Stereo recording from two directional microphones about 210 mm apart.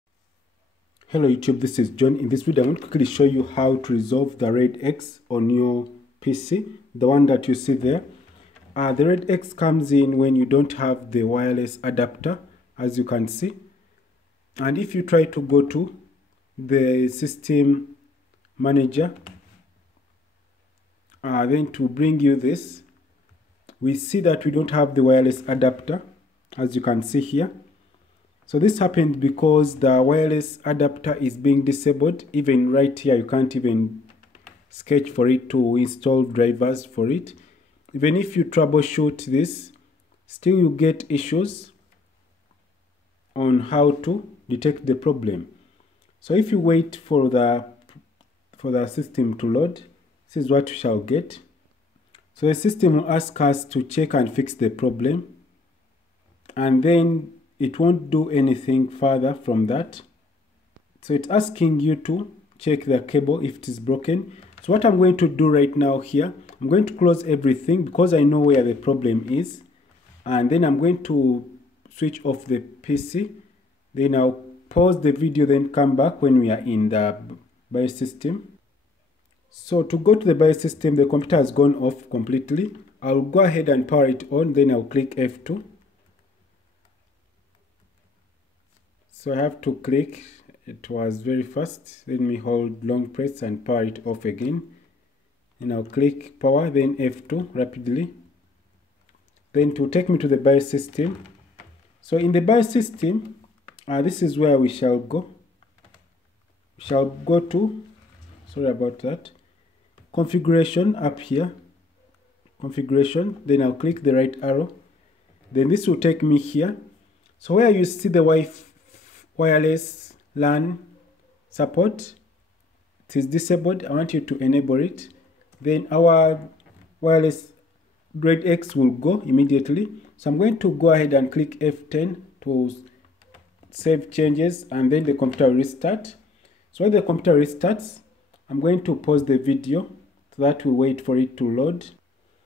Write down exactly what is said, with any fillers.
Hello YouTube, this is John. In this video I want to quickly show you how to resolve the RAID X on your P C, the one that you see there. Uh, the RAID X comes in when you don't have the wireless adapter, as you can see. And if you try to go to the system manager, uh, then to bring you this, we see that we don't have the wireless adapter, as you can see here. So this happened because the wireless adapter is being disabled. Even right here, you can't even sketch for it to install drivers for it. Even if you troubleshoot this, still you get issues on how to detect the problem. So if you wait for the for the system to load, this is what you shall get. So the system will ask us to check and fix the problem, and then it won't do anything further from that. So it's asking you to check the cable if it is broken. So what I'm going to do right now here, I'm going to close everything because I know where the problem is. And then I'm going to switch off the P C. Then I'll pause the video, then come back when we are in the BIOS system. So to go to the BIOS system, the computer has gone off completely. I'll go ahead and power it on, then I'll click F two. So I have to click, it was very fast. Let me hold long press and power it off again. And I'll click power, then F two rapidly. Then to take me to the BIOS system. So in the BIOS system, uh, this is where we shall go. We shall go to, sorry about that, configuration up here. Configuration, then I'll click the right arrow. Then this will take me here. So where you see the Wi-Fi wireless LAN support, it is disabled. I want you to enable it. Then our wireless RAID X will go immediately. So I'm going to go ahead and click F ten to save changes, and then the computer will restart. So when the computer restarts, I'm going to pause the video so that we wait for it to load.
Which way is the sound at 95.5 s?
40° left (ahead or behind).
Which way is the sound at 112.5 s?
30° left (ahead or behind).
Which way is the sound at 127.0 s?
20° left (ahead or behind).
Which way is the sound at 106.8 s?
25° left (ahead or behind).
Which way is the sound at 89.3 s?
35° left (ahead or behind).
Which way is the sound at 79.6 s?
20° left (ahead or behind).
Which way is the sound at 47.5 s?
25° left (ahead or behind).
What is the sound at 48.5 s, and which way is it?
Speech, 30° left (ahead or behind).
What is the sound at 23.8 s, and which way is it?
Speech, 30° left (ahead or behind).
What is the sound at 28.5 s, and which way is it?
Speech, 25° left (ahead or behind).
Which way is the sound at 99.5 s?
35° left (ahead or behind).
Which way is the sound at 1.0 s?
25° left (ahead or behind).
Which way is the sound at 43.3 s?
30° left (ahead or behind).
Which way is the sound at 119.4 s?
40° left (ahead or behind).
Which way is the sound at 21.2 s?
35° left (ahead or behind).